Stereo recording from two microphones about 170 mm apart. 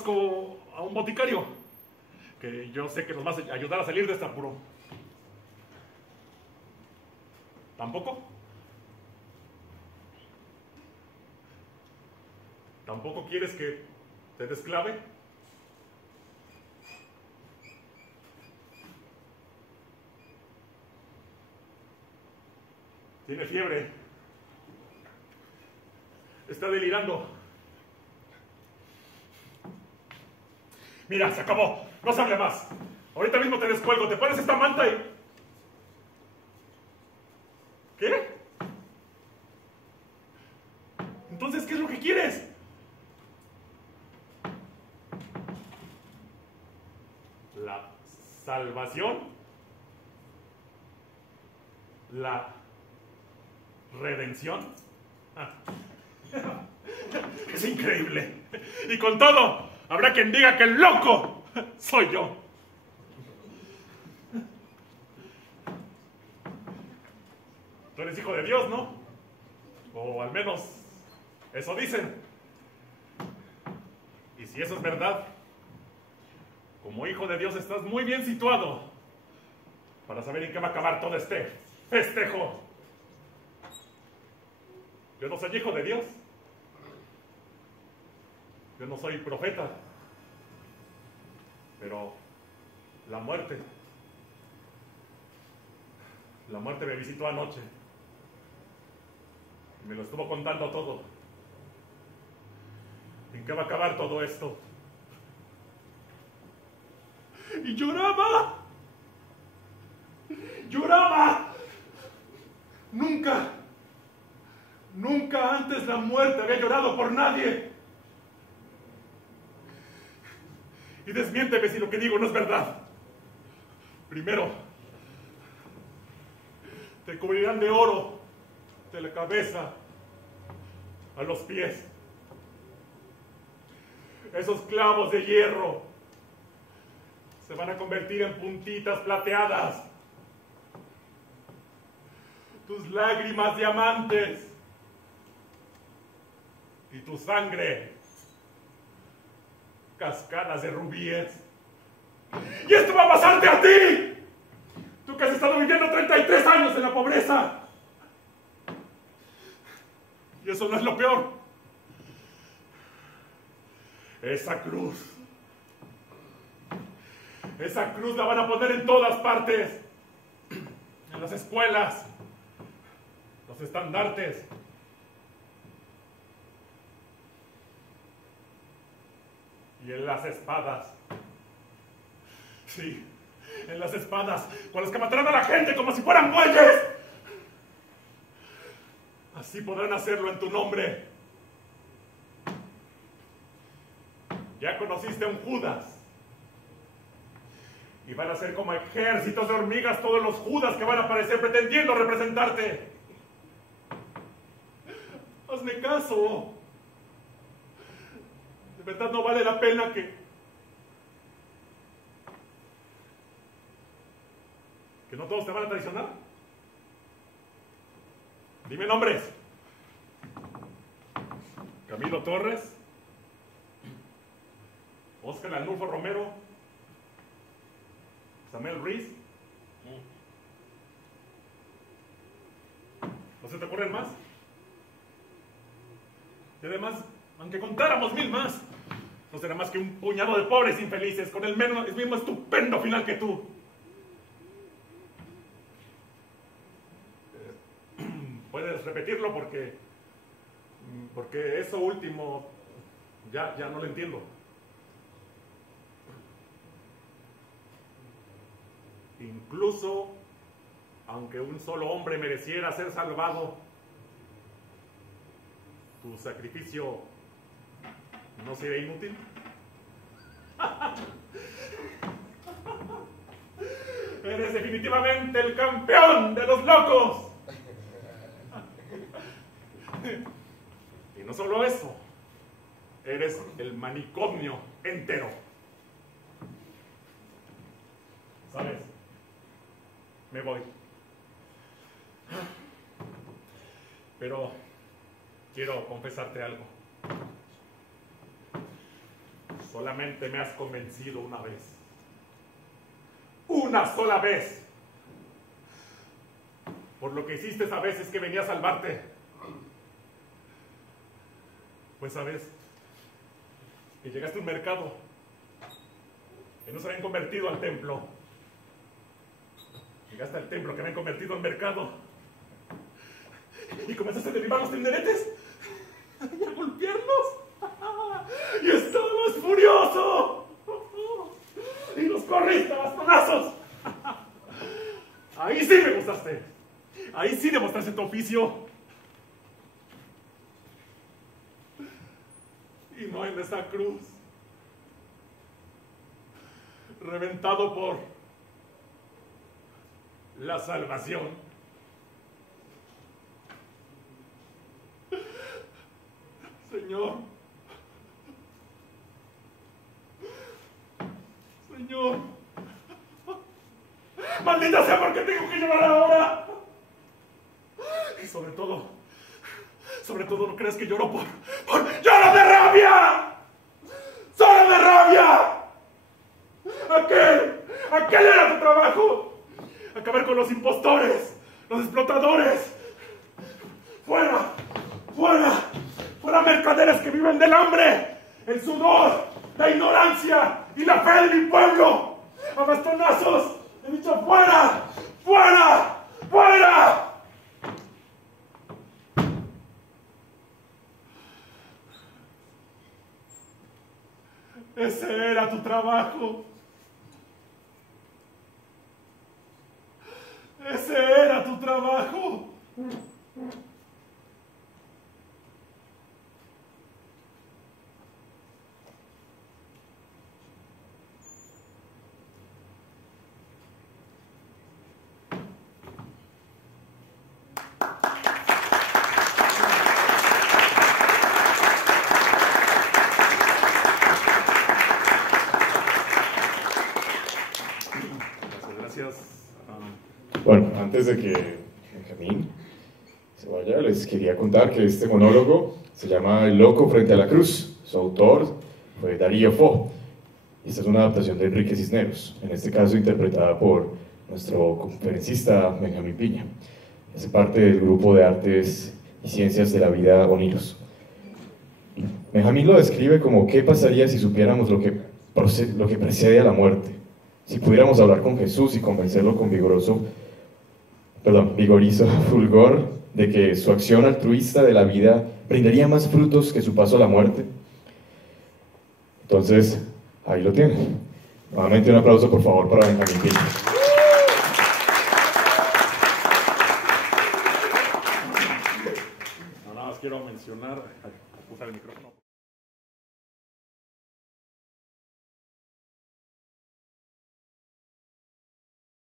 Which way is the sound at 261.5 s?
10° left (ahead or behind).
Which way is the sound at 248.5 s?
10° left (ahead or behind).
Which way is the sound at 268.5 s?
10° left (ahead or behind).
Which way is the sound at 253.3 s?
15° left (ahead or behind).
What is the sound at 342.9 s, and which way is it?
A man's voice, 10° left (ahead or behind).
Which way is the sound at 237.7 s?
5° left (ahead or behind).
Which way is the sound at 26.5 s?
10° left (ahead or behind).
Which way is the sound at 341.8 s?
10° left (ahead or behind).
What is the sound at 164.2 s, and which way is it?
A man's voice, 5° left (ahead or behind).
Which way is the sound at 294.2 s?
10° left (ahead or behind).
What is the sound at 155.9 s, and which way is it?
A man's voice, 20° left (ahead or behind).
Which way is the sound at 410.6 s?
5° left (ahead or behind).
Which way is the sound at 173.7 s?
5° left (ahead or behind).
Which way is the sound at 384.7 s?
30° left (ahead or behind).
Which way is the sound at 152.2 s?
5° left (ahead or behind).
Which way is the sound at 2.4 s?
5° right (ahead or behind).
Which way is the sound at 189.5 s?
5° left (ahead or behind).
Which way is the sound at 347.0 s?
5° left (ahead or behind).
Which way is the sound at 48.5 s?
10° left (ahead or behind).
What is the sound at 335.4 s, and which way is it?
A man's voice, 10° left (ahead or behind).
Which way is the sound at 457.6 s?
Centre (ahead or behind).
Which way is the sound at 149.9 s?
5° left (ahead or behind).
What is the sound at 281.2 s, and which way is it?
Speech, 5° left (ahead or behind).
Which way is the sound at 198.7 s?
15° left (ahead or behind).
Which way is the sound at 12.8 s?
10° left (ahead or behind).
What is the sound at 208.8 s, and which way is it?
A man's voice, 10° left (ahead or behind).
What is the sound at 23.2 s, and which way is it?
A man's voice, 20° left (ahead or behind).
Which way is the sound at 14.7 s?
15° left (ahead or behind).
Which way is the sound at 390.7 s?
15° left (ahead or behind).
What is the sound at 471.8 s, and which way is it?
A man's voice, centre (ahead or behind).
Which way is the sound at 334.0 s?
15° left (ahead or behind).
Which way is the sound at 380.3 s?
10° left (ahead or behind).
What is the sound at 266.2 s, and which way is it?
A man's voice, 15° left (ahead or behind).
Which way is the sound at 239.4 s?
Centre (ahead or behind).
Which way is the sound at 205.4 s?
10° left (ahead or behind).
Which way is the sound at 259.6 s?
10° left (ahead or behind).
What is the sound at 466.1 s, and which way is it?
A man's voice, centre (ahead or behind).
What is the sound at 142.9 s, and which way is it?
A man's voice, 10° left (ahead or behind).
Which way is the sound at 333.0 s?
15° left (ahead or behind).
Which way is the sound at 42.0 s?
5° left (ahead or behind).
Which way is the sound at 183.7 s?
5° left (ahead or behind).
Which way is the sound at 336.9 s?
10° left (ahead or behind).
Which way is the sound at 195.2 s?
10° left (ahead or behind).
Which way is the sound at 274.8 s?
10° left (ahead or behind).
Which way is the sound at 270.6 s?
10° left (ahead or behind).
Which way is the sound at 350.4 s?
5° left (ahead or behind).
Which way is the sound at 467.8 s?
Centre (ahead or behind).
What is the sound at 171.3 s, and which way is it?
A man's voice, 5° left (ahead or behind).